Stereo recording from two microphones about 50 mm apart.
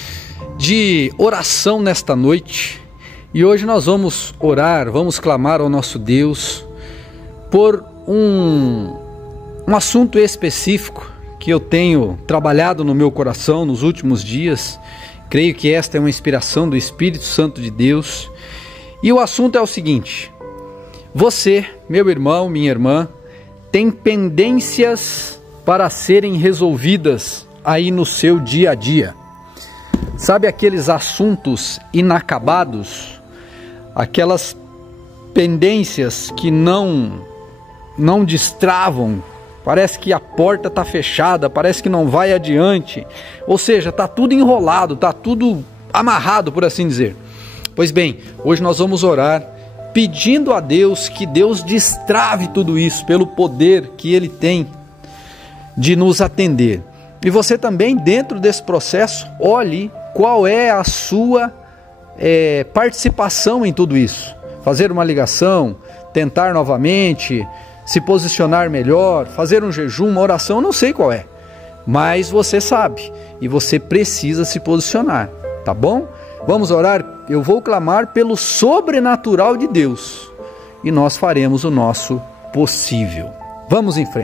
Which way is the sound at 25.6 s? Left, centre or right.
Right.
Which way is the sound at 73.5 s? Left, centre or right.
Centre.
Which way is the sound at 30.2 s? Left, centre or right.
Right.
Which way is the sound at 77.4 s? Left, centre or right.
Left.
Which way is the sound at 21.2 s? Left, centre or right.
Centre.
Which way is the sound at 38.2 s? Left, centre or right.
Right.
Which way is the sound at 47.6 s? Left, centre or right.
Right.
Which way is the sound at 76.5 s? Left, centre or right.
Left.